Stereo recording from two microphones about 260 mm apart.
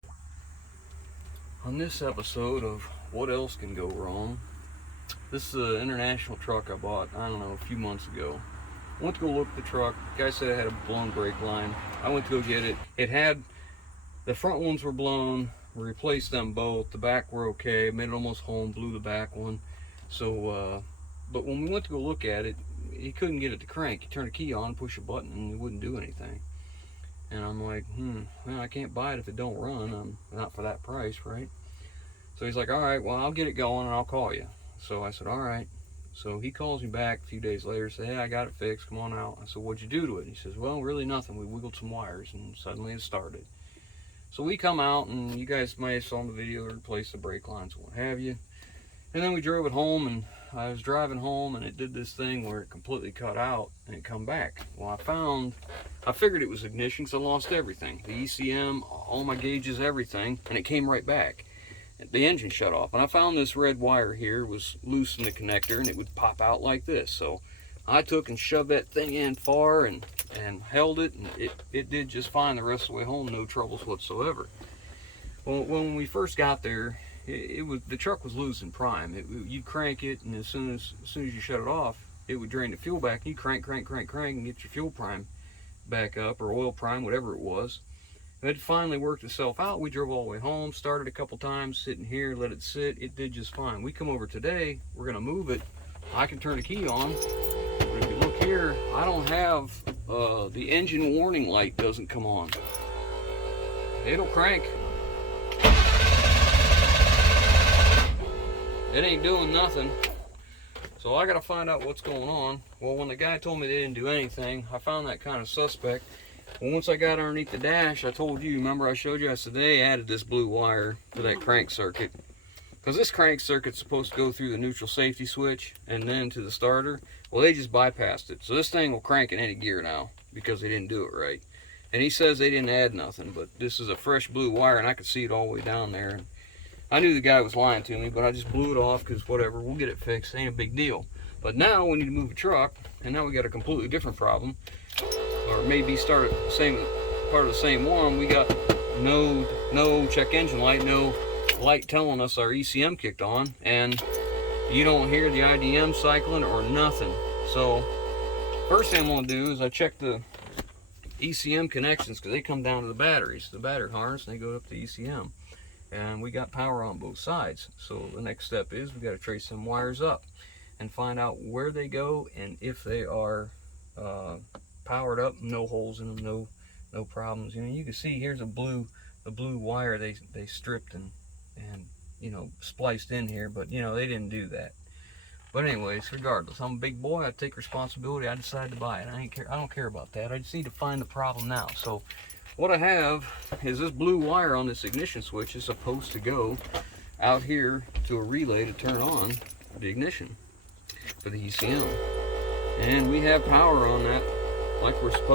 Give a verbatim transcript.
On this episode of What Else Can Go Wrong, this is an international truck I bought, I don't know, a few months ago. I went to go look at the truck. The guy said it had a blown brake line. I went to go get it. It had, the front ones were blown. We replaced them both. The back were okay. Made it almost home, blew the back one. So, uh, but when we went to go look at it, he couldn't get it to crank. You turn a key on, push a button, and it wouldn't do anything. And I'm like, hmm, well, I can't buy it if it don't run. I'm not for that price, right? So he's like, all right, well, I'll get it going and I'll call you. So I said, all right. So he calls me back a few days later, said, hey, I got it fixed, come on out. I said, what'd you do to it? He says, well, really nothing. We wiggled some wires and suddenly it started. So we come out, and you guys might have saw in the video, replace the brake lines and what have you. And then we drove it home, and I was driving home, and it did this thing where it completely cut out and it come back. Well, I found, I figured it was ignition because I lost everything. The E C M, all my gauges, everything, and it came right back. The engine shut off, and I found this red wire here was loose in the connector, and it would pop out like this. So I took and shoved that thing in far and and held it, and it, it did just fine the rest of the way home, no troubles whatsoever. Well, when we first got there, it, it was the truck was losing prime. It, you'd crank it, and as soon as, as soon as you shut it off, it would drain the fuel back, and you crank, crank, crank, crank, and get your fuel prime back up, or oil prime, whatever it was. It finally worked itself out. We drove all the way home, started a couple times, sitting here, let it sit. It did just fine. We come over today, we're gonna move it. I can turn the key on, but if you look here, I don't have, uh, the engine warning light doesn't come on. It'll crank. It ain't doing nothing. So I gotta find out what's going on. Well, when the guy told me they didn't do anything, I found that kind of suspect. Well, once I got underneath the dash, I told you, remember I showed you, I said they added this blue wire to that crank circuit. Because this crank circuit's supposed to go through the neutral safety switch and then to the starter. Well, they just bypassed it. So this thing will crank in any gear now because they didn't do it right. And he says they didn't add nothing, but this is a fresh blue wire, and I could see it all the way down there. And I knew the guy was lying to me, but I just blew it off because whatever, we'll get it fixed. It ain't a big deal. But now we need to move a truck, and now we got a completely different problem. Or maybe start at the same part of the same one. We got no no check engine light, no light telling us our E C M kicked on, and you don't hear the I D M cycling or nothing. So first thing I'm gonna do is I check the E C M connections, because they come down to the batteries, the battery harness, and they go up to E C M, and we got power on both sides. So the next step is we got to trace some wires up and find out where they go and if they are uh, powered up, no holes in them, no no problems. You know, you can see here's a blue the blue wire they they stripped and and you know spliced in here, but you know they didn't do that. But anyways, regardless, I'm a big boy. I take responsibility. I decided to buy it. I ain't care. I don't care about that. I just need to find the problem now. So what I have is this blue wire on this ignition switch is supposed to go out here to a relay to turn on the ignition for the E C M, and we have power on that like we're supposed to.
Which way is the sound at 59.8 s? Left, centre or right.
Centre.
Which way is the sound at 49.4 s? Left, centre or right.
Centre.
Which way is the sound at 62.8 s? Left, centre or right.
Left.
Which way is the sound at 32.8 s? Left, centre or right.
Centre.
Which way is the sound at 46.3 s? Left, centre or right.
Centre.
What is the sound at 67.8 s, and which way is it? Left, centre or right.
Speech, left.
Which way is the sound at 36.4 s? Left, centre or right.
Centre.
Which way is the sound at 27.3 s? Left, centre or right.
Centre.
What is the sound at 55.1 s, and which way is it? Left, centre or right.
Speech, centre.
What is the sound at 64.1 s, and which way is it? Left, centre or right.
Speech, left.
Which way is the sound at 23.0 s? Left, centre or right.
Centre.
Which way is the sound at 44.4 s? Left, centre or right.
Centre.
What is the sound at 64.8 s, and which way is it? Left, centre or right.
Speech, left.